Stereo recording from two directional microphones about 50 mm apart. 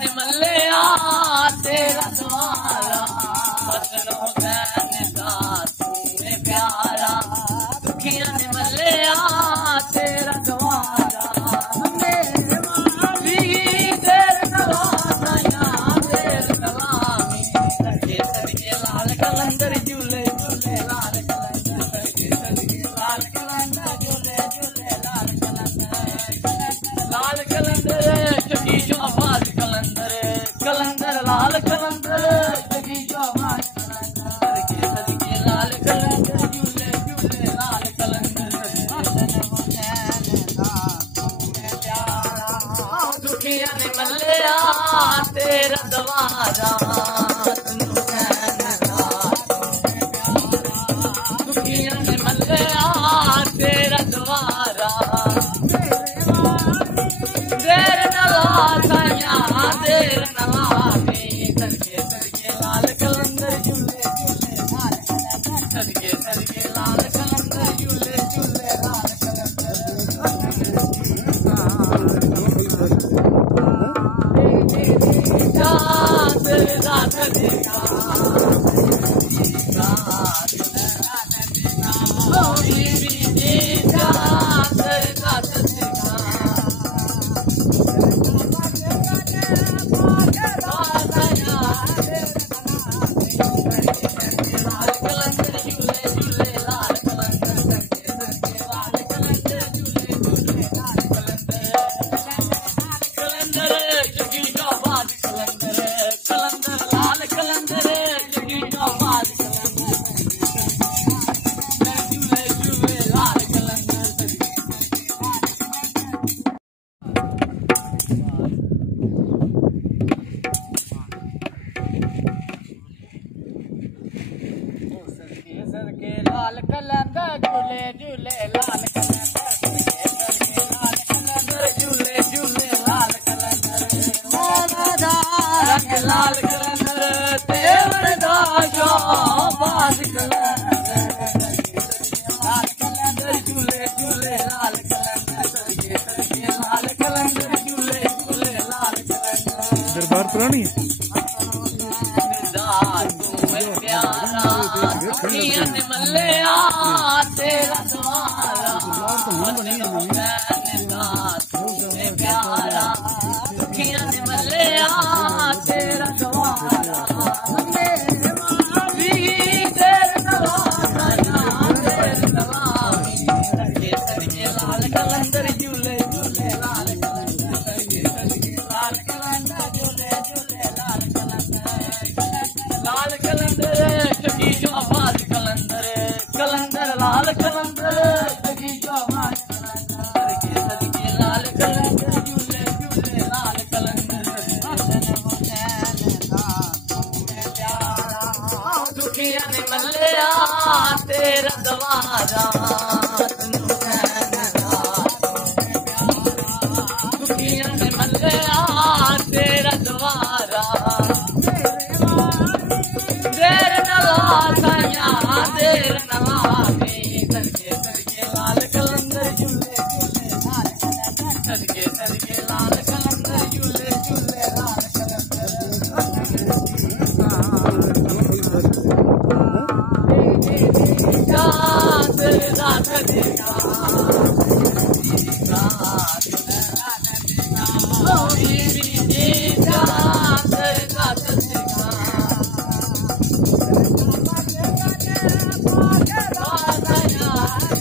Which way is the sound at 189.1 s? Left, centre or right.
Left.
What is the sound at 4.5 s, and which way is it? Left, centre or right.
Music, left.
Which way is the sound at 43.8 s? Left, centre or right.
Centre.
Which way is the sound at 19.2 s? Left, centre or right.
Left.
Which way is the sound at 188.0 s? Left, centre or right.
Centre.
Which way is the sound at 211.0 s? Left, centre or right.
Right.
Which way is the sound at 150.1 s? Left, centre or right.
Right.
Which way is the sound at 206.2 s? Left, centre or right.
Left.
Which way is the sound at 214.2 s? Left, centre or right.
Left.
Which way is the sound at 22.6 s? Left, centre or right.
Left.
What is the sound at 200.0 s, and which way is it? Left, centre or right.
Music, left.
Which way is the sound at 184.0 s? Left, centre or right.
Centre.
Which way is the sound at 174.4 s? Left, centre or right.
Left.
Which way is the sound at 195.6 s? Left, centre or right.
Centre.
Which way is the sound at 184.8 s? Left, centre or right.
Left.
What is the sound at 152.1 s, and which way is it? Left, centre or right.
Music, left.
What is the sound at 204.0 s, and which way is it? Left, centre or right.
Music, centre.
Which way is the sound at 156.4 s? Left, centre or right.
Left.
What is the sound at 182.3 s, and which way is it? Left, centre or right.
Music, left.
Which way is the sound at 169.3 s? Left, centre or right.
Left.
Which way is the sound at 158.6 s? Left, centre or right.
Left.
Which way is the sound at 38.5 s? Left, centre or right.
Left.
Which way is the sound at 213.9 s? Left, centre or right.
Centre.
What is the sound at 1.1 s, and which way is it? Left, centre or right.
Music, centre.